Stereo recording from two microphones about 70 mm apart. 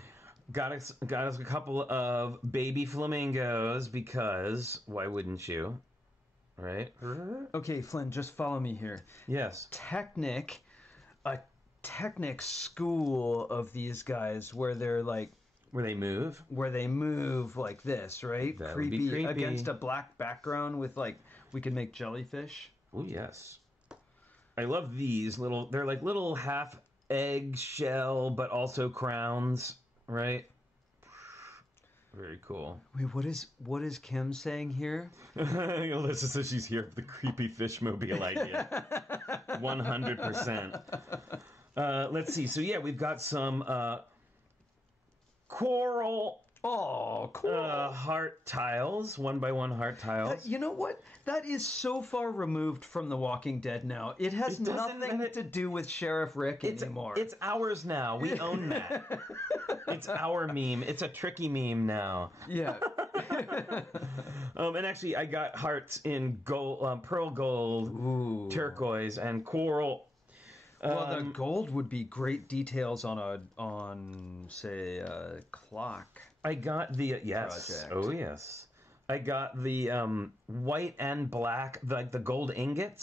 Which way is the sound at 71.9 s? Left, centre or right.
Centre.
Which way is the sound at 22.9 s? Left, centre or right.
Right.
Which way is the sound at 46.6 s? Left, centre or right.
Left.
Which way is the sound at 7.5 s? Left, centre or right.
Left.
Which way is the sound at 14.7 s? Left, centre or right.
Left.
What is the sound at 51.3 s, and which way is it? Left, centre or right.
Speech, left.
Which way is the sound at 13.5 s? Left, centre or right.
Left.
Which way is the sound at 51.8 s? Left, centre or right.
Centre.